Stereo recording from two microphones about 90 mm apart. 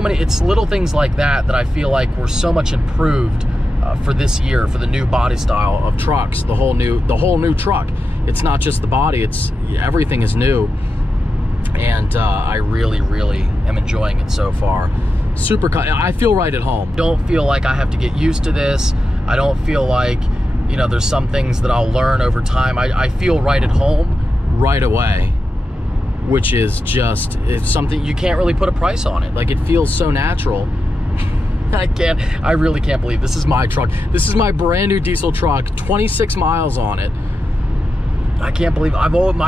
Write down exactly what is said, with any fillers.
It's little things like that that I feel like were so much improved uh, for this year, for the new body style of trucks, the whole new, the whole new truck. It's not just the body, it's everything is new. And uh, I really, really am enjoying it so far. Super, I feel right at home. Don't feel like I have to get used to this. I don't feel like, you know, there's some things that I'll learn over time. I, I feel right at home right away, which is just, it's something you can't really put a price on it. Like, it feels so natural. I can't, I really can't believe this is my truck. This is my brand new diesel truck, twenty-six miles on it. I can't believe I've always, my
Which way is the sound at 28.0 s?
10° right (ahead or behind).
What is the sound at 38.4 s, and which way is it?
Speech, 10° right (ahead or behind).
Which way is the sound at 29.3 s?
25° right (ahead or behind).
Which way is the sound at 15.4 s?
25° right (ahead or behind).